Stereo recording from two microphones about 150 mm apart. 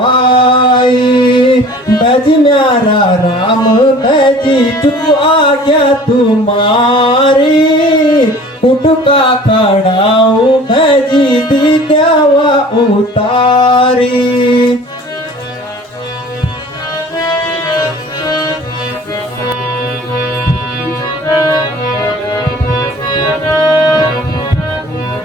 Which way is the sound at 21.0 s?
25° left (ahead or behind).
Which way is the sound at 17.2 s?
25° left (ahead or behind).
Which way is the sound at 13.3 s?
35° left (ahead or behind).